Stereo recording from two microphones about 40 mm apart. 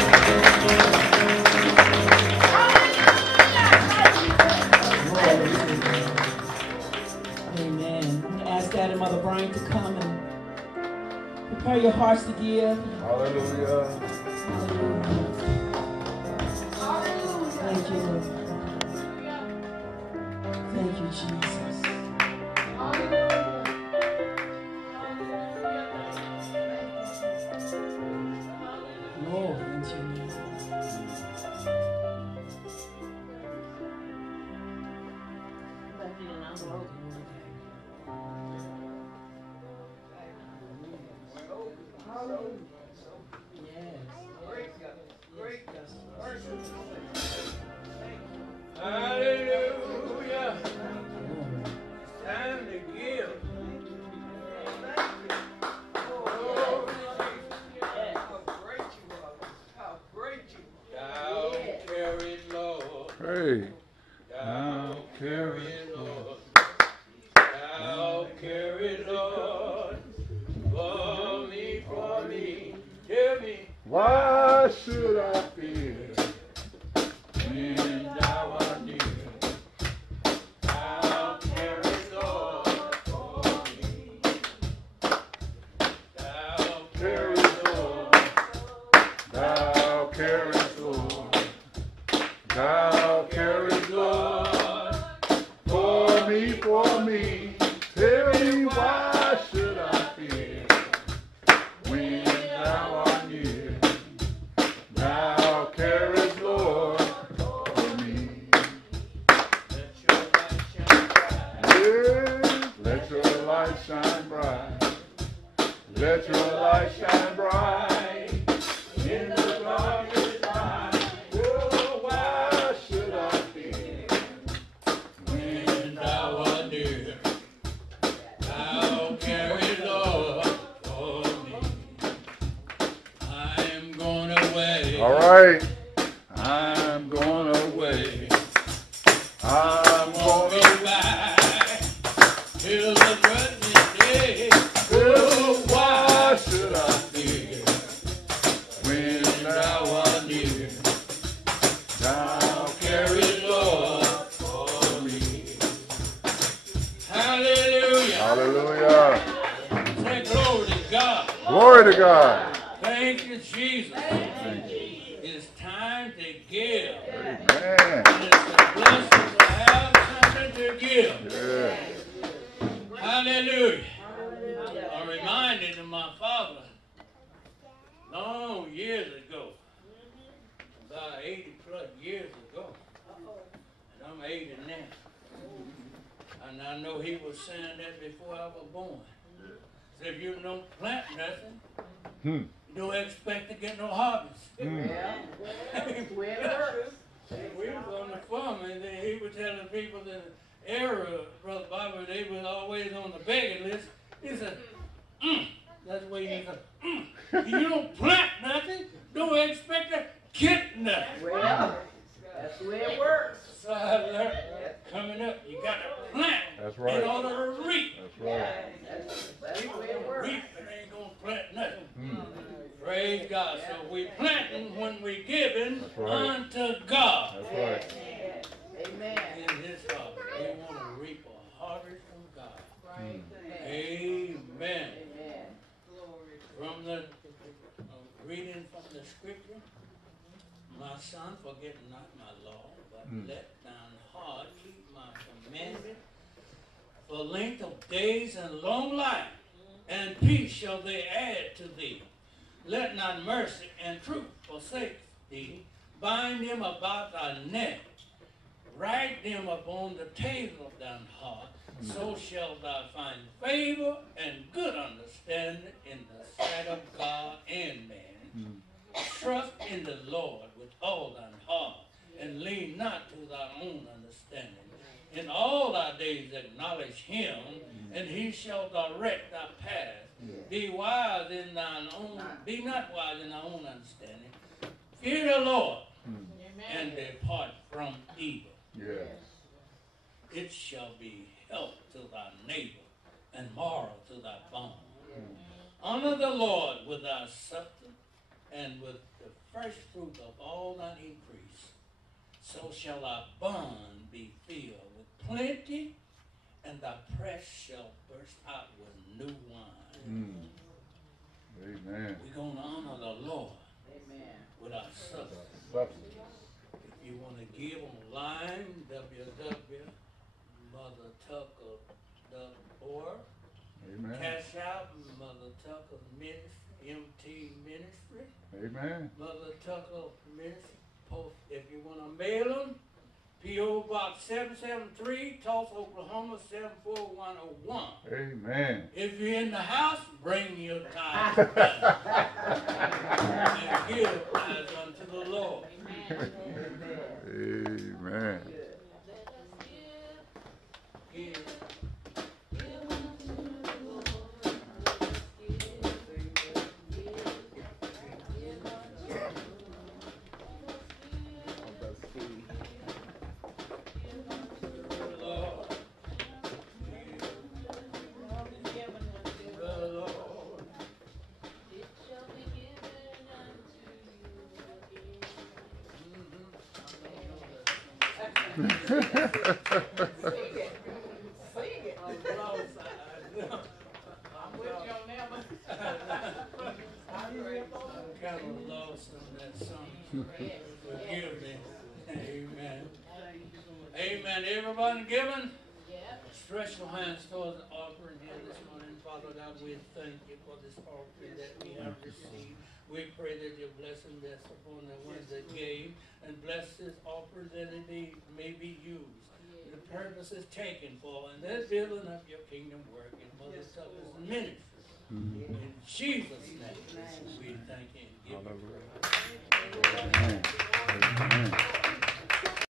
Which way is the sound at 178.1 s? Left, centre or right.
Centre.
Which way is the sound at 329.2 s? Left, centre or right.
Centre.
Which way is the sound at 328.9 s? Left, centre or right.
Centre.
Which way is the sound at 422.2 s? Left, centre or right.
Centre.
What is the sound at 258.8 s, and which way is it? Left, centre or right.
A man's voice, centre.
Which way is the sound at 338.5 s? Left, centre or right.
Centre.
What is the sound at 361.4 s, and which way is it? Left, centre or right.
Music, centre.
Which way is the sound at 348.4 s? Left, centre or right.
Centre.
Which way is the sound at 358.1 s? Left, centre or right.
Centre.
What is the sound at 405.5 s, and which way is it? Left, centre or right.
A man's voice, centre.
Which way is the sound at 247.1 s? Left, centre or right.
Centre.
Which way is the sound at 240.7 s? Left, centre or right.
Centre.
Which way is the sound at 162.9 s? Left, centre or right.
Centre.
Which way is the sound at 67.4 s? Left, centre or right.
Centre.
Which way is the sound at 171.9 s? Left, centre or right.
Centre.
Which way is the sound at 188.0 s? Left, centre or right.
Centre.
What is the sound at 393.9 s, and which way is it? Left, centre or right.
A man's voice, centre.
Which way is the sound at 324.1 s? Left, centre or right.
Centre.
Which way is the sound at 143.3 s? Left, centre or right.
Centre.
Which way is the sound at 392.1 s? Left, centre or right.
Centre.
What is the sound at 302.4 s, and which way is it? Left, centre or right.
A man's voice, centre.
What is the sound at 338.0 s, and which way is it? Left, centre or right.
Speech, right.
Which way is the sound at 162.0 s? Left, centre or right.
Left.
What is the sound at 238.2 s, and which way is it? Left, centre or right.
Speech, centre.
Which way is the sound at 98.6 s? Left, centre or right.
Centre.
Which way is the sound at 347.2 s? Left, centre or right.
Left.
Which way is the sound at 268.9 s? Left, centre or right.
Centre.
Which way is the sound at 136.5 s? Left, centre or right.
Centre.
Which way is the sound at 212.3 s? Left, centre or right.
Centre.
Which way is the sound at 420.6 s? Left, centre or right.
Centre.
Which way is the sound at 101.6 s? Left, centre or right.
Centre.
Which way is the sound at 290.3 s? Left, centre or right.
Centre.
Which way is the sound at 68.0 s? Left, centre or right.
Centre.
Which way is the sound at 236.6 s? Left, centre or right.
Centre.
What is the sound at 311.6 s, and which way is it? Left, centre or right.
A man's voice, centre.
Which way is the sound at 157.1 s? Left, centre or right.
Centre.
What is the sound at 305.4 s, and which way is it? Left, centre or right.
Speech, centre.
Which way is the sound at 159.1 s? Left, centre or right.
Centre.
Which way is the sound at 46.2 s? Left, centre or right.
Centre.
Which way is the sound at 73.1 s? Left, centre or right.
Centre.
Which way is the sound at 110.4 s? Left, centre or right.
Centre.